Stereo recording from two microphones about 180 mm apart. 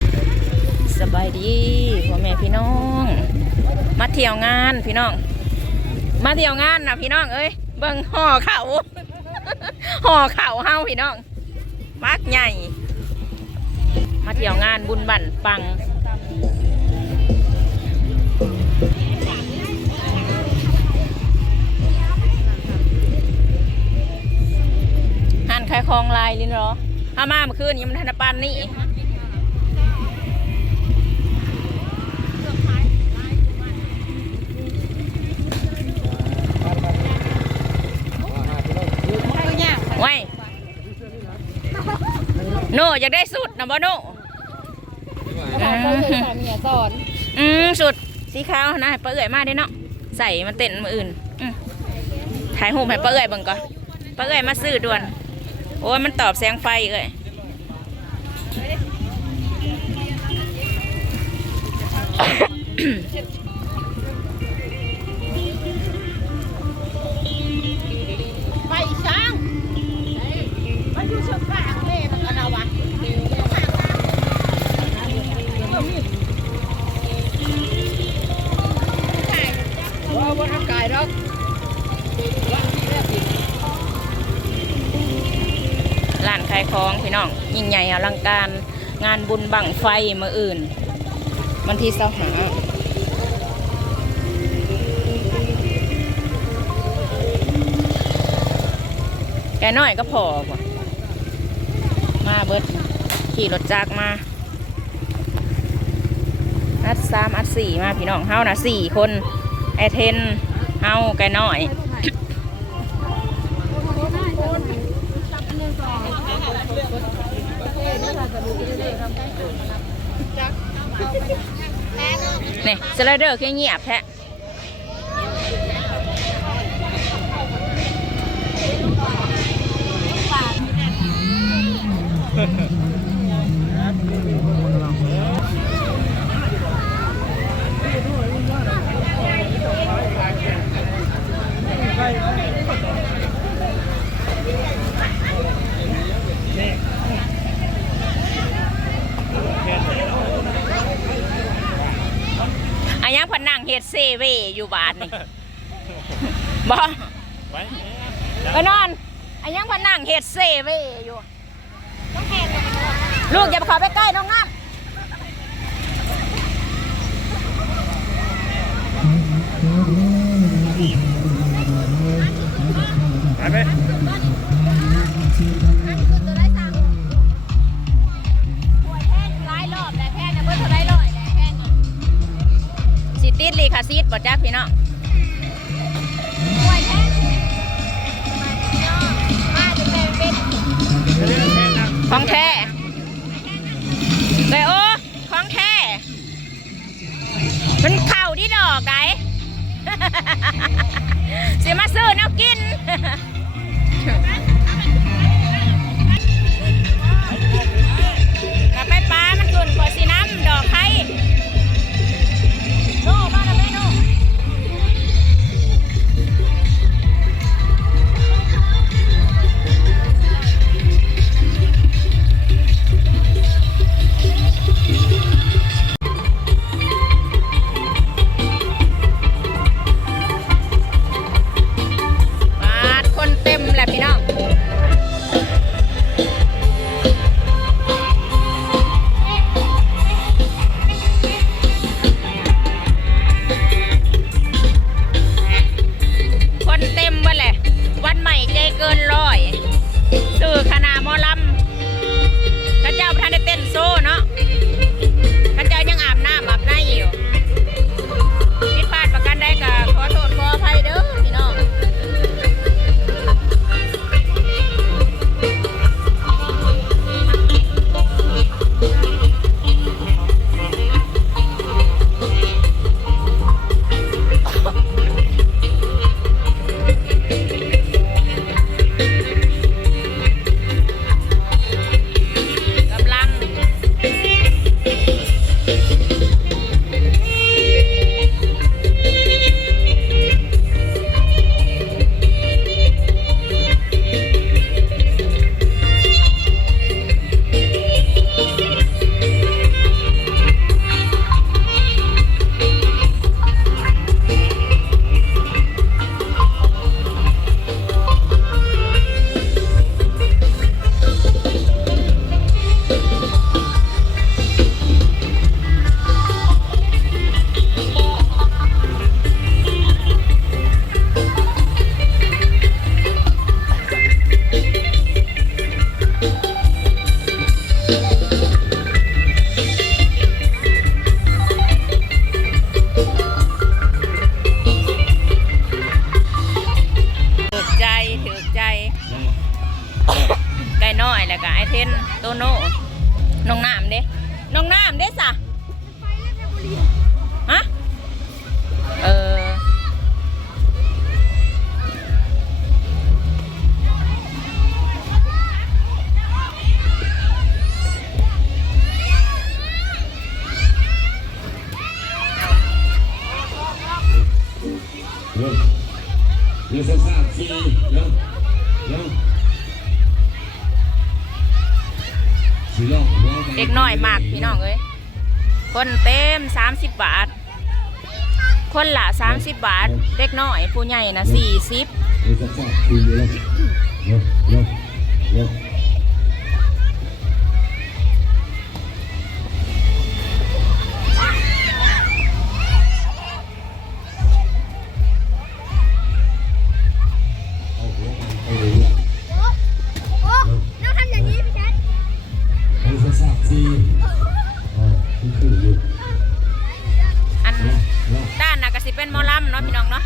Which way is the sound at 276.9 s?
55° left (ahead or behind).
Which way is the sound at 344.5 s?
35° left (ahead or behind).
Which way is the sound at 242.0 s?
70° left (ahead or behind).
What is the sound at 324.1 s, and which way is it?
Music, 90° left.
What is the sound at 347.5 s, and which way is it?
Music, 30° left (ahead or behind).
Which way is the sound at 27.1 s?
Centre (ahead or behind).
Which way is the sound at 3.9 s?
10° left (ahead or behind).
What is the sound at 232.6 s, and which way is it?
Music, 10° left (ahead or behind).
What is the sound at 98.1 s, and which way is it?
Vehicle, 20° left (ahead or behind).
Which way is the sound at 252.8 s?
5° right (ahead or behind).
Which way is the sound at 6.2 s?
25° left (ahead or behind).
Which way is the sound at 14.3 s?
10° left (ahead or behind).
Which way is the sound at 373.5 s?
10° left (ahead or behind).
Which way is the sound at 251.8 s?
45° left (ahead or behind).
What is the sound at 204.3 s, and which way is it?
Music, 70° left (ahead or behind).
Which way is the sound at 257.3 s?
35° left (ahead or behind).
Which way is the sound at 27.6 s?
15° left (ahead or behind).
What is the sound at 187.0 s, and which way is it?
Music, 50° left (ahead or behind).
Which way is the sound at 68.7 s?
90° left.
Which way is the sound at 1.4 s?
25° left (ahead or behind).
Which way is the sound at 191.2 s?
55° left (ahead or behind).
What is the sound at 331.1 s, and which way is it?
Music, 75° left (ahead or behind).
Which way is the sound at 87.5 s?
20° left (ahead or behind).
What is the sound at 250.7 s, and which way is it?
Music, centre (ahead or behind).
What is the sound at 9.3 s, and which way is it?
Speech, 20° left (ahead or behind).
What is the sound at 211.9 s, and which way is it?
Music, 90° left.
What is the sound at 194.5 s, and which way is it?
Music, 10° right (ahead or behind).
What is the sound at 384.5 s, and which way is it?
Speech, 60° left (ahead or behind).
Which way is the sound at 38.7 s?
Centre (ahead or behind).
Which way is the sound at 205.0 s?
60° left (ahead or behind).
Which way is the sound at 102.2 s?
30° left (ahead or behind).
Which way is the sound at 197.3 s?
70° left (ahead or behind).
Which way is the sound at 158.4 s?
30° left (ahead or behind).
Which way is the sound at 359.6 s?
90° left.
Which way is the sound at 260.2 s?
20° left (ahead or behind).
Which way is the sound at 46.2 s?
40° right (ahead or behind).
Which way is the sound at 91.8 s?
40° left (ahead or behind).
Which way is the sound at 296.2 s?
90° left.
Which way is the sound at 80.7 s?
90° left.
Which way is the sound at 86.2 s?
5° left (ahead or behind).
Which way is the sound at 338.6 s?
Centre (ahead or behind).